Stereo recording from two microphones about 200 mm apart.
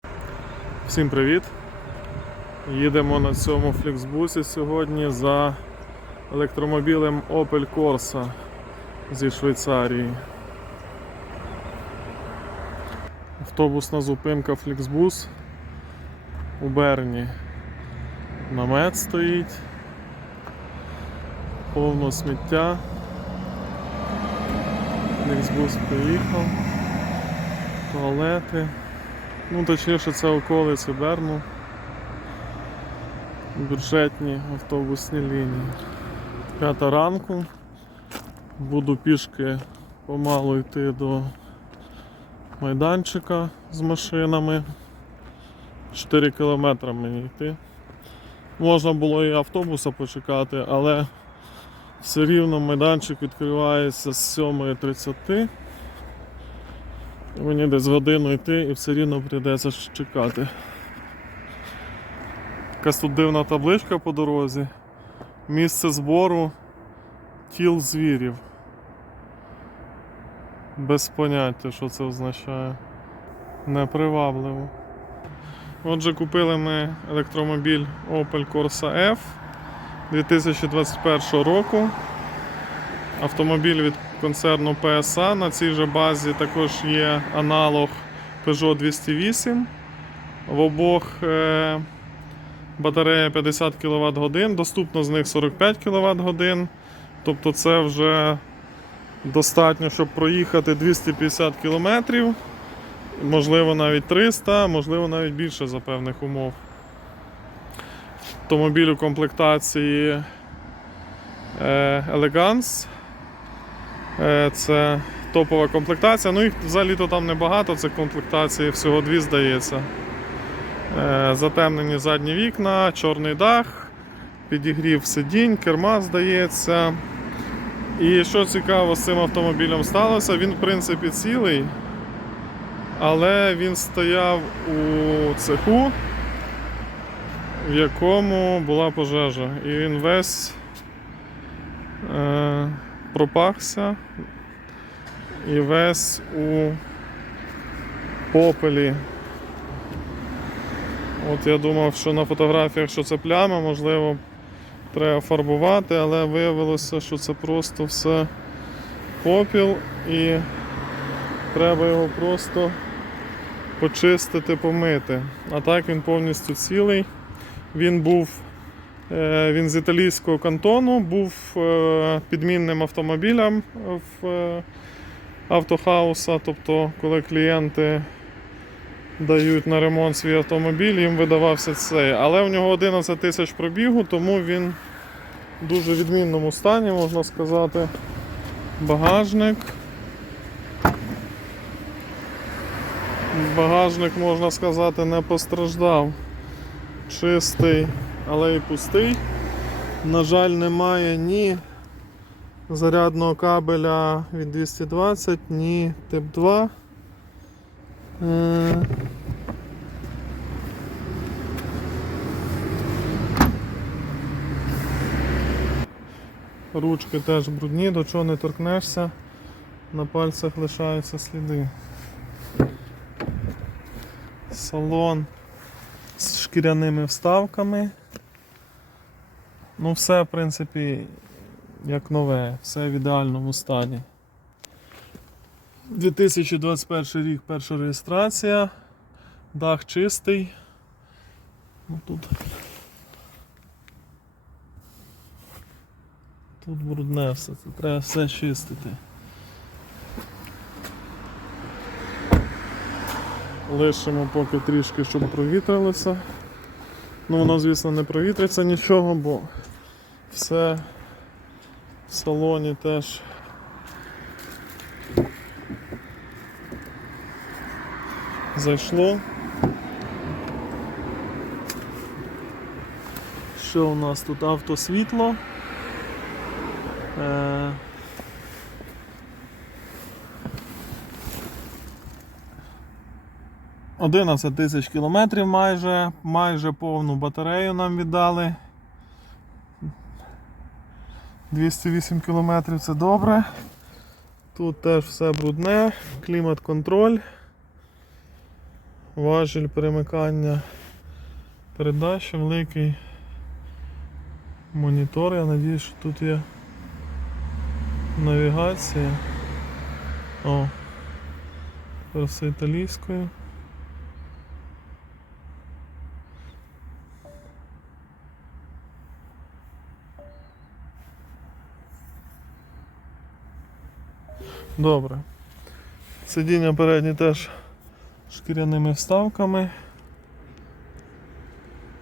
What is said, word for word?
Всім привіт! Їдемо на цьому фліксбусі сьогодні за електромобілем Opel Corsa зі Швейцарії. Автобусна зупинка Фліксбус у Берні. Намет стоїть, повно сміття. Фліксбус приїхав, туалети. Ну, точніше, це околиці Берну, бюджетні автобусні лінії. П'ята ранку, буду пішки помалу йти до майданчика з машинами. чотири кілометри мені йти. Можна було і автобуса почекати, але все рівно майданчик відкривається з сьомої тридцять. Мені десь годину йти і все рівно прийдеться чекати. Якась тут дивна табличка по дорозі. Місце збору тіл звірів. Без поняття, що це означає. Непривабливо. Отже, купили ми електромобіль Opel Corsa F дві тисячі двадцять першого року. Автомобіль від концерну пі ес ей. На цій же базі також є аналог Peugeot двісті вісім. В обох батарея п'ятдесят кіловат годин, доступно з них сорок п'ять кіловат годин. Тобто це вже достатньо, щоб проїхати двісті п'ятдесят кілометрів. Можливо навіть триста, можливо навіть більше за певних умов. Автомобіль у комплектації Elegance. Це топова комплектація, ну їх взагалі-то там небагато, це комплектації всього дві, здається. Затемнені задні вікна, чорний дах, підігрів сидінь, керма, здається. І що цікаво з цим автомобілем сталося, він в принципі цілий, але він стояв у цеху, в якому була пожежа. І він весь е, пропахся і весь у попелі. От я думав, що на фотографіях, що це пляма, можливо, треба фарбувати, але виявилося, що це просто все попіл і треба його просто почистити, помити. А так він повністю цілий. Він був Він з італійського кантону, був підмінним автомобілем в автохауса. Тобто, коли клієнти дають на ремонт свій автомобіль, їм видавався цей. Але в нього одинадцять тисяч пробігу, тому він в дуже відмінному стані, можна сказати. Багажник. Багажник, можна сказати, не постраждав. Чистий, але і пустий. На жаль, немає ні зарядного кабеля від двісті двадцять, ні тип два. Ручки теж брудні, до чого не торкнешся, на пальцях лишаються сліди. Салон з шкіряними вставками. Ну все, в принципі, як нове, все в ідеальному стані. дві тисячі двадцять перший рік, перша реєстрація. Дах чистий. Тут, тут брудне все, це треба все чистити. Лишимо поки трішки, щоб провітрилося. Ну, воно, звісно, не провітриться нічого, бо все в салоні теж зайшло. Що у нас тут? Автосвітло. Е одинадцять тисяч кілометрів майже, майже повну батарею нам віддали. двісті вісім кілометрів, це добре. Тут теж все брудне, клімат-контроль, важіль перемикання передач, великий монітор. Я сподіваюся, що тут є навігація. О, тепер все італійською. Добре. Сидіння передні теж шкіряними вставками.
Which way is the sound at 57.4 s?
30° left (ahead or behind).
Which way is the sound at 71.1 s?
5° right (ahead or behind).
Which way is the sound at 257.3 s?
20° left (ahead or behind).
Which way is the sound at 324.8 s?
15° right (ahead or behind).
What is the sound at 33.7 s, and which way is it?
Speech, 30° right (ahead or behind).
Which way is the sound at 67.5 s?
10° right (ahead or behind).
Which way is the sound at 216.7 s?
5° left (ahead or behind).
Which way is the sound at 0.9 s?
20° left (ahead or behind).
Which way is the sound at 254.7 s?
15° left (ahead or behind).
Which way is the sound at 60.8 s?
50° right (ahead or behind).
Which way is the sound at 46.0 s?
25° left (ahead or behind).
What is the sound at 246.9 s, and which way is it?
Speech, 30° left (ahead or behind).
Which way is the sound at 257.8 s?
15° left (ahead or behind).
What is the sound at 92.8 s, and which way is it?
Speech, centre (ahead or behind).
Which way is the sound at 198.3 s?
30° left (ahead or behind).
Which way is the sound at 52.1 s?
30° left (ahead or behind).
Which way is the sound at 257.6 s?
35° left (ahead or behind).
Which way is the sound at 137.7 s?
Centre (ahead or behind).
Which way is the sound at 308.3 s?
10° left (ahead or behind).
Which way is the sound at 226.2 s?
15° left (ahead or behind).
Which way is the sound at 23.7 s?
30° right (ahead or behind).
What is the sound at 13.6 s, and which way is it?
Speech, 25° right (ahead or behind).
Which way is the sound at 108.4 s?
Centre (ahead or behind).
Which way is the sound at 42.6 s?
25° left (ahead or behind).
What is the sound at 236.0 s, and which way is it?
Speech, 30° left (ahead or behind).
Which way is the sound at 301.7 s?
5° left (ahead or behind).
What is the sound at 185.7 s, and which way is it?
Speech, 20° left (ahead or behind).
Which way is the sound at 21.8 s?
25° right (ahead or behind).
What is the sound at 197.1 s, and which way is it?
Speech, centre (ahead or behind).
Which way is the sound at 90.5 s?
Centre (ahead or behind).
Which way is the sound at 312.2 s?
10° left (ahead or behind).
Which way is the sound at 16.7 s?
20° right (ahead or behind).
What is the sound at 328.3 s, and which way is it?
Speech, 20° left (ahead or behind).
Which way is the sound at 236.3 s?
50° left (ahead or behind).